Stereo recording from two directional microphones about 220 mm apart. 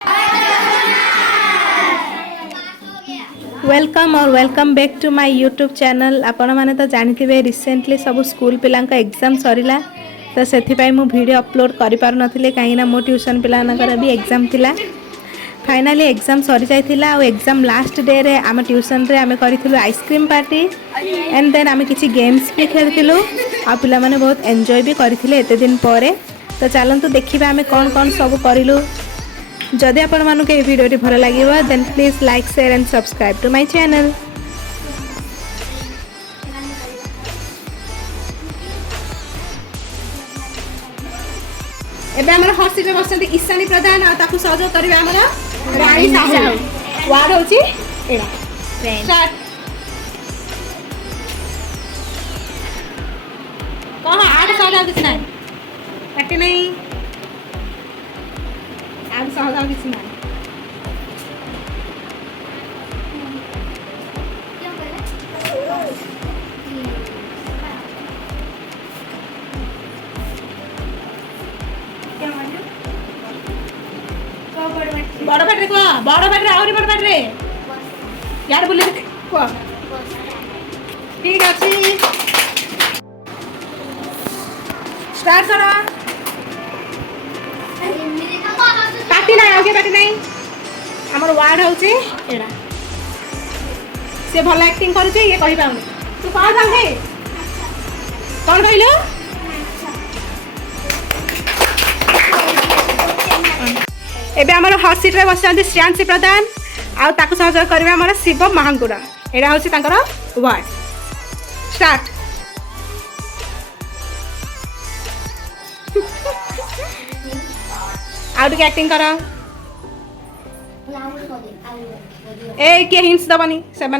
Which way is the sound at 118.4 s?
Centre (ahead or behind).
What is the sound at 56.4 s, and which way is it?
Speech, 25° left (ahead or behind).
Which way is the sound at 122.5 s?
5° left (ahead or behind).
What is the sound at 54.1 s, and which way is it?
A woman's voice, 20° left (ahead or behind).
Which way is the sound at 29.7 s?
40° left (ahead or behind).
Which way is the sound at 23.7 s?
35° left (ahead or behind).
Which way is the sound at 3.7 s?
35° left (ahead or behind).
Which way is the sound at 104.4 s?
Centre (ahead or behind).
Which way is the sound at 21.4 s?
35° left (ahead or behind).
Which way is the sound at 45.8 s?
15° left (ahead or behind).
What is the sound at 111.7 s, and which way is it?
Speech, centre (ahead or behind).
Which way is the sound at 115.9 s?
Centre (ahead or behind).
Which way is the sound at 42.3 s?
35° left (ahead or behind).